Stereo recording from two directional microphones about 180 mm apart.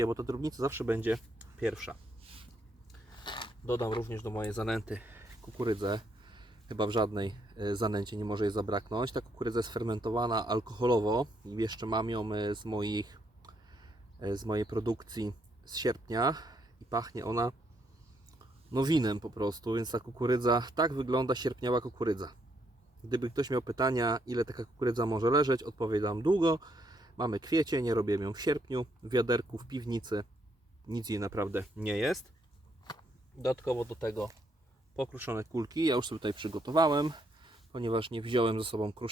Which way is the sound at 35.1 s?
10° right (ahead or behind).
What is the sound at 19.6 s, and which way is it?
Speech, 20° right (ahead or behind).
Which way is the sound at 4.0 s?
15° left (ahead or behind).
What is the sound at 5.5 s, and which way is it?
Speech, 25° right (ahead or behind).